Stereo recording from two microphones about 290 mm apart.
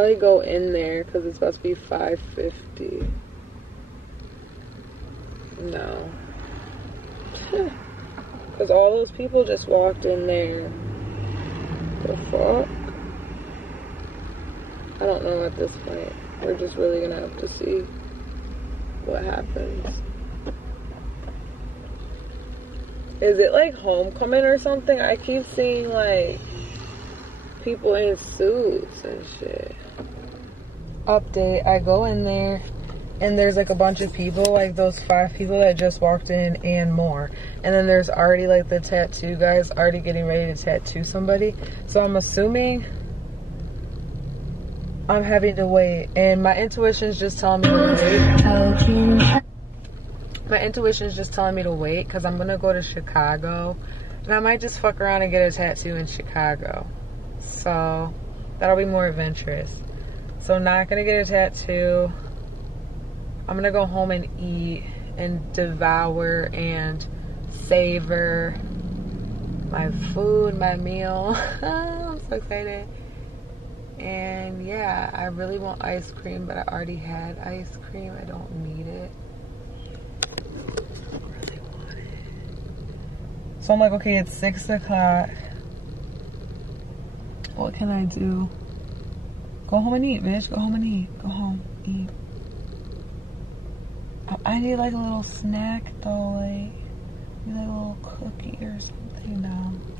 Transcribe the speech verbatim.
I'll go in there because it's about to be five fifty. No. Because all those people just walked in there. The fuck? I don't know at this point. We're just really gonna have to see what happens. Is it like homecoming or something? I keep seeing like people in suits and shit. Update, I go in there and there's like a bunch of people, like those five people that just walked in and more. And then there's already like the tattoo guys already getting ready to tattoo somebody. So I'm assuming I'm having to wait. And my intuition's just telling me to wait. My intuition's just telling me to wait because I'm going to go to Chicago. And I might just fuck around and get a tattoo in Chicago. So that'll be more adventurous. So not going to get a tattoo. I'm going to go home and eat and devour and savor my food, my meal. I'm so excited. And yeah, I really want ice cream, but I already had ice cream. I don't need it. I really want it. So I'm like, okay, it's six o'clock. What can I do? Go home and eat, bitch. Go home and eat. Go home, eat. I need like a little snack though, like maybe like a little cookie or something now.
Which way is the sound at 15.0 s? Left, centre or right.
Centre.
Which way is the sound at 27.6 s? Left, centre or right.
Centre.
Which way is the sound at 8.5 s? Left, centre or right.
Centre.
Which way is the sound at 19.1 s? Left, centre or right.
Centre.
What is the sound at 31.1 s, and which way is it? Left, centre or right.
Speech, centre.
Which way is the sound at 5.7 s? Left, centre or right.
Centre.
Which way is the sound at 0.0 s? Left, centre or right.
Centre.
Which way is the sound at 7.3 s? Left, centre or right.
Centre.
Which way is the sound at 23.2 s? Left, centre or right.
Centre.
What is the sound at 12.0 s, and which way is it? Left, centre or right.
Wild animals, centre.